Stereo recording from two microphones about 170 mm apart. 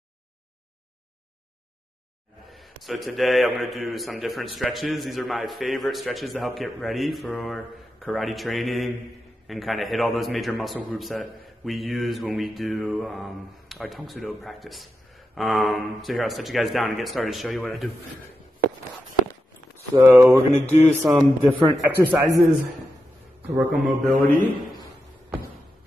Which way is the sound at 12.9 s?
Centre (ahead or behind).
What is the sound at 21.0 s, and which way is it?
A man's voice, 10° right (ahead or behind).